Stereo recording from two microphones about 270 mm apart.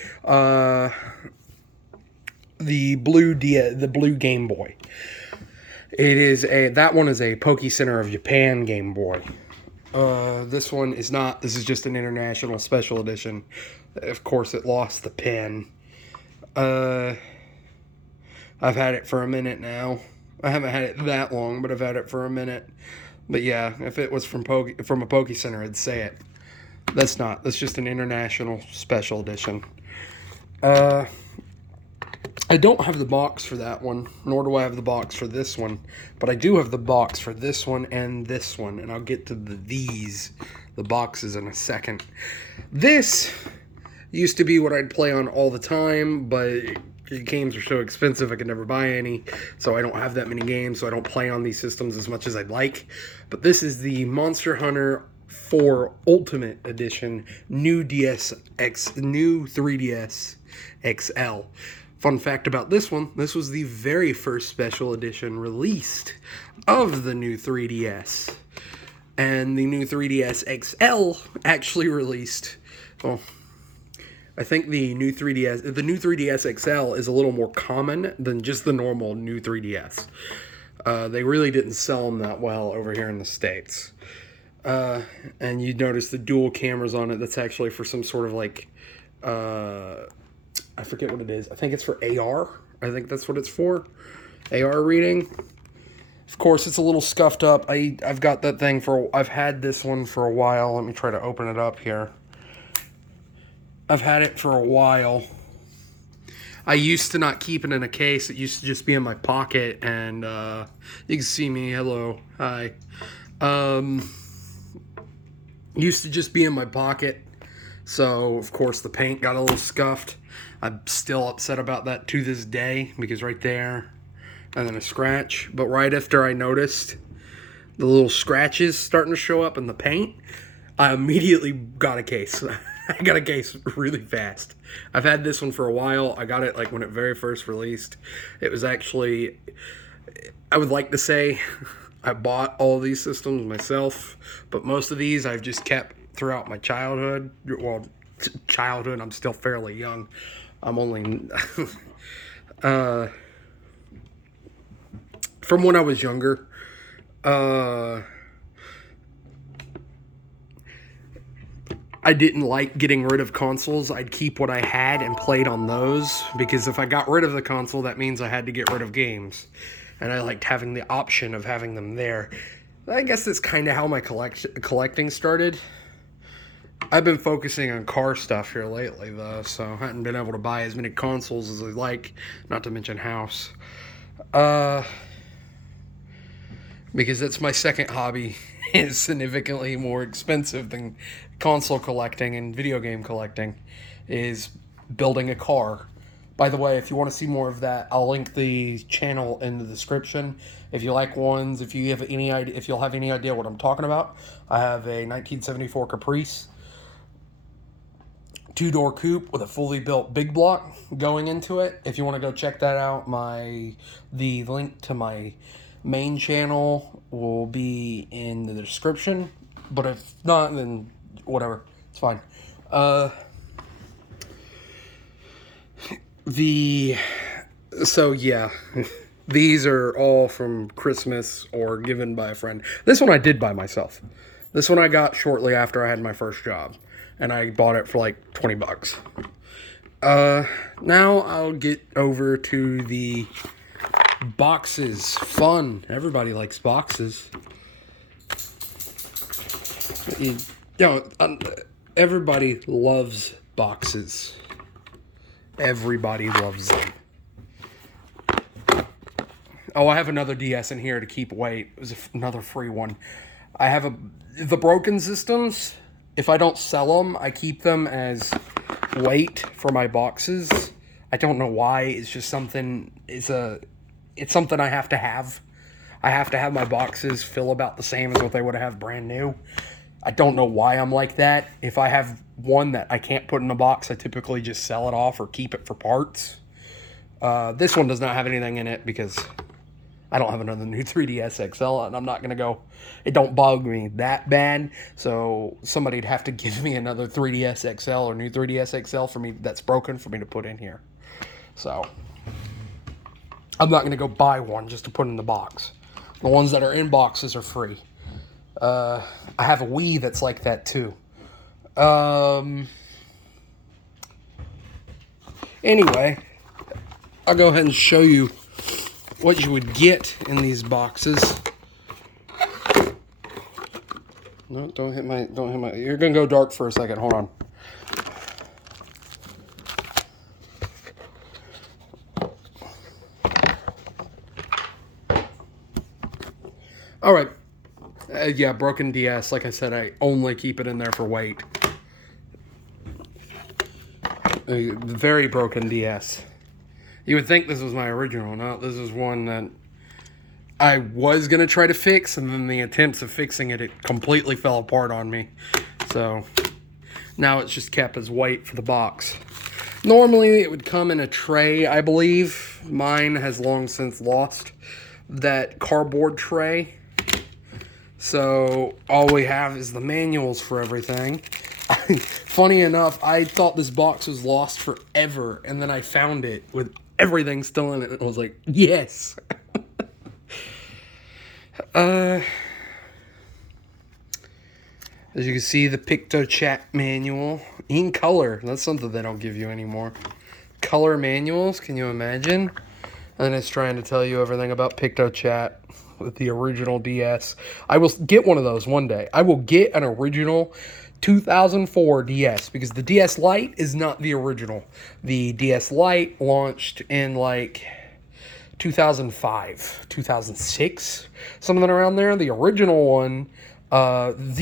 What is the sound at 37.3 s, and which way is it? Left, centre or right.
Speech, centre.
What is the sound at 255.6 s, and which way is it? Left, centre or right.
Speech, centre.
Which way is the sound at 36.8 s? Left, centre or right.
Centre.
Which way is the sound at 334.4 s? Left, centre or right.
Right.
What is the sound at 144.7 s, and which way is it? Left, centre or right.
Speech, centre.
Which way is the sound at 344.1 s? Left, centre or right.
Centre.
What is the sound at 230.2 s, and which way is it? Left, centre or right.
Speech, centre.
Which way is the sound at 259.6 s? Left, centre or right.
Centre.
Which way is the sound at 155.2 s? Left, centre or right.
Centre.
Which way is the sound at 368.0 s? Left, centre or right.
Centre.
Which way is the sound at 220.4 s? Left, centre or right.
Left.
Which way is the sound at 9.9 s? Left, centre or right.
Left.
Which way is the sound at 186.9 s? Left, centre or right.
Centre.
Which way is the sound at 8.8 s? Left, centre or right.
Left.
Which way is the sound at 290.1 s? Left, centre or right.
Centre.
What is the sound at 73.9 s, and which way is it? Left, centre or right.
Speech, centre.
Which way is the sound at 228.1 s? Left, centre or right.
Centre.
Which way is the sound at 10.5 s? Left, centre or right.
Centre.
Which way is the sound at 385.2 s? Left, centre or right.
Centre.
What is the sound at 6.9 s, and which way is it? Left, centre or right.
Speech, centre.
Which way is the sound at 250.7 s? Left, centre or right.
Left.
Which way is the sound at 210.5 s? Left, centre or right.
Left.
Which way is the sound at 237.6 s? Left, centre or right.
Left.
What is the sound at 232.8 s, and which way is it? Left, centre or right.
Speech, left.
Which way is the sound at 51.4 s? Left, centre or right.
Centre.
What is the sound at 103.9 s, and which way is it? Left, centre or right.
A man's voice, left.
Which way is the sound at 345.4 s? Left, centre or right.
Centre.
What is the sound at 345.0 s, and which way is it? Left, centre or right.
Speech, centre.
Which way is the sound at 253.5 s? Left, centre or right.
Left.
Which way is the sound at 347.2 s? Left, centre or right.
Centre.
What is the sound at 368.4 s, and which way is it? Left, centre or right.
Speech, centre.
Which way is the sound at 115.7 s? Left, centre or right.
Centre.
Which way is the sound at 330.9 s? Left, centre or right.
Centre.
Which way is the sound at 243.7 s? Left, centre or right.
Left.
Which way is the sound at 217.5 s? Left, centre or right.
Left.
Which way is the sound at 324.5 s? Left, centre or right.
Left.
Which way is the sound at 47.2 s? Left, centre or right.
Centre.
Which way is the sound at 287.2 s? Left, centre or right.
Centre.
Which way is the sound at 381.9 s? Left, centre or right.
Centre.